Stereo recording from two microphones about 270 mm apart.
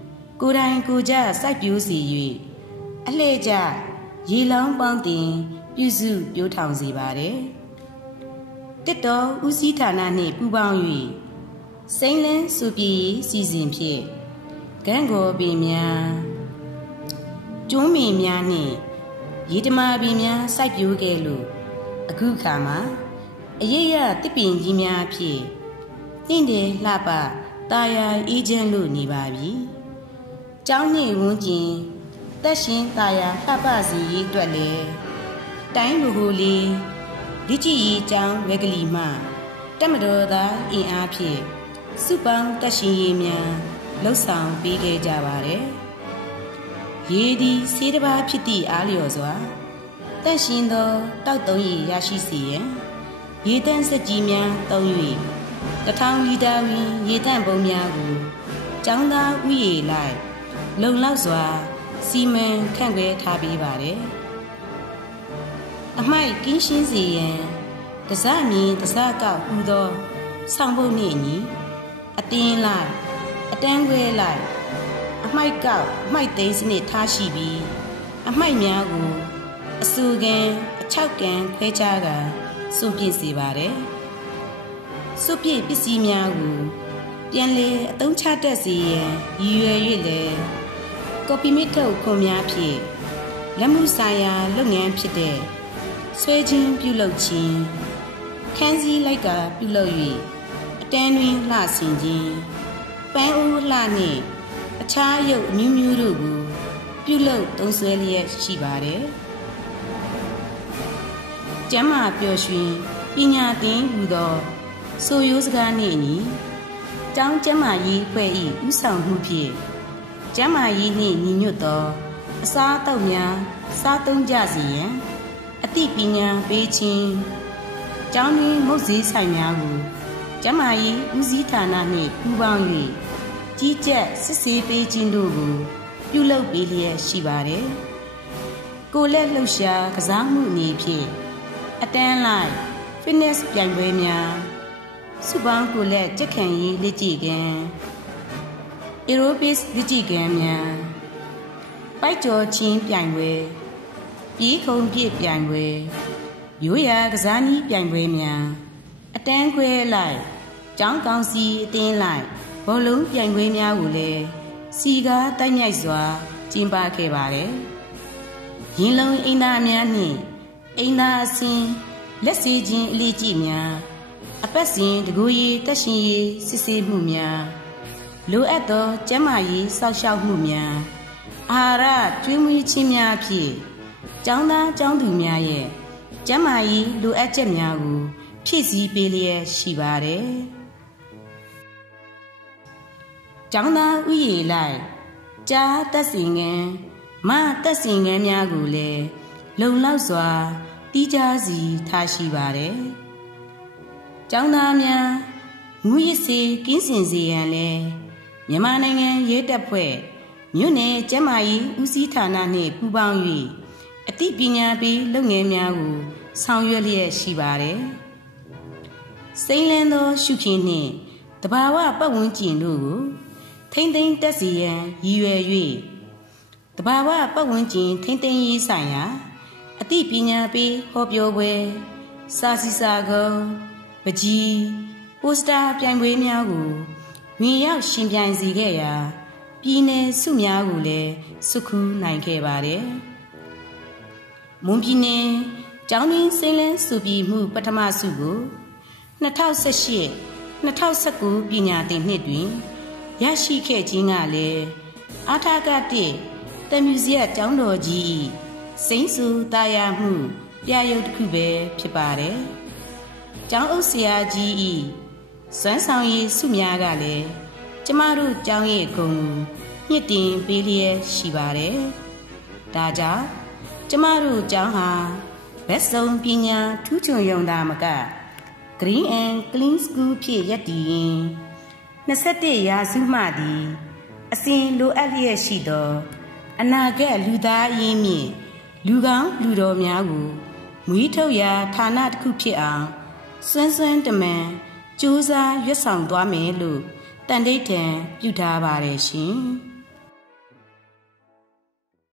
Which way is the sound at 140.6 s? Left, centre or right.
Left.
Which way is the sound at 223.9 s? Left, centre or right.
Left.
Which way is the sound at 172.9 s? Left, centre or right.
Left.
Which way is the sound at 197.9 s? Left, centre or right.
Centre.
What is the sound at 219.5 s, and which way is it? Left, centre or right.
Speech, centre.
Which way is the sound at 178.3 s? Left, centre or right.
Centre.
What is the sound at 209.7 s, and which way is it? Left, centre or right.
A woman's voice, left.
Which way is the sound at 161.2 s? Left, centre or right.
Left.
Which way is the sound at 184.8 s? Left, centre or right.
Centre.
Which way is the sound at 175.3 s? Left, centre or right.
Left.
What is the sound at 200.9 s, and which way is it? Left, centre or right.
A woman's voice, left.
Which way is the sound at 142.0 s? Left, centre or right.
Centre.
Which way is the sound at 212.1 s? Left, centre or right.
Centre.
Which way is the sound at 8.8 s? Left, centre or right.
Centre.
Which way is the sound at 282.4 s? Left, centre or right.
Centre.